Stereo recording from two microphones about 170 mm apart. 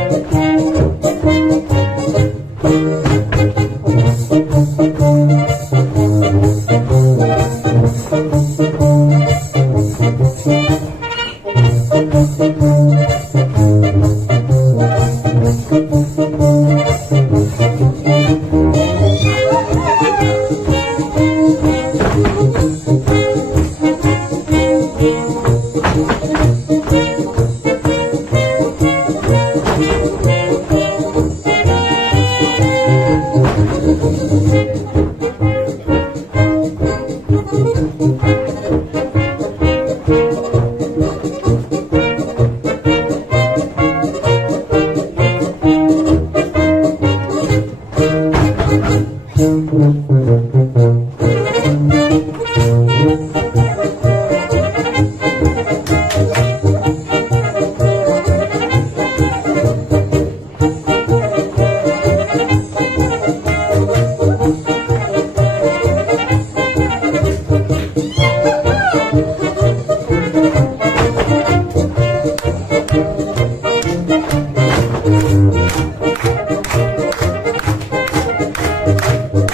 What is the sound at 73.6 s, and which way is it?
Music, 30° right (ahead or behind).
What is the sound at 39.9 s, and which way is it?
Music, 30° right (ahead or behind).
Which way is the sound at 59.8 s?
35° right (ahead or behind).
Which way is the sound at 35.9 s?
30° right (ahead or behind).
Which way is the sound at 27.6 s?
35° right (ahead or behind).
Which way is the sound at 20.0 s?
35° right (ahead or behind).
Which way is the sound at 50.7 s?
30° right (ahead or behind).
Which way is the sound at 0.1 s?
35° right (ahead or behind).